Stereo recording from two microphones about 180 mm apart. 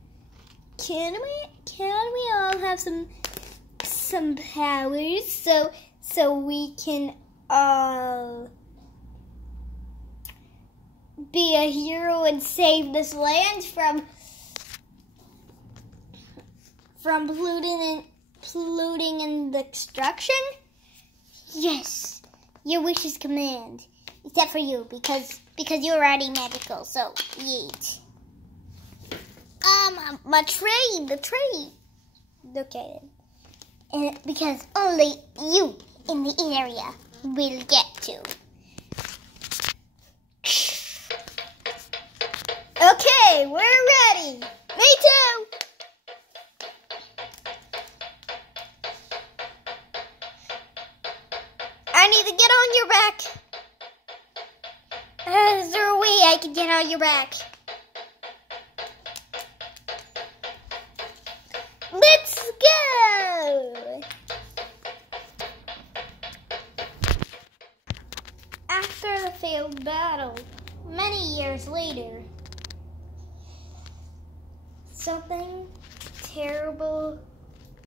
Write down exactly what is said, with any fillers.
Can we can we all have some some powers so so we can all be a hero and save this land from from polluting and polluting and destruction? Yes, your wish is command, except for you because because you're already magical. So yeet. Um, my trade, the trade. Okay, and because only you in the area will get to. Okay, we're ready. Me too. I need to get on your back. Uh, is there a way I can get on your back? Let's go! After the failed battle, many years later, something terrible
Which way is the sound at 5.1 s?
30° left (ahead or behind).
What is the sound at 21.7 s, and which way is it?
A child's voice, 5° left (ahead or behind).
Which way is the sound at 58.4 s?
40° left (ahead or behind).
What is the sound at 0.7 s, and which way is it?
A child's voice, 20° left (ahead or behind).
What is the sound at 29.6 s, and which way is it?
A child's voice, 30° left (ahead or behind).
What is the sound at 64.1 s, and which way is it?
Music, 45° left (ahead or behind).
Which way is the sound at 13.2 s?
35° left (ahead or behind).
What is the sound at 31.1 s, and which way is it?
A child's voice, 15° left (ahead or behind).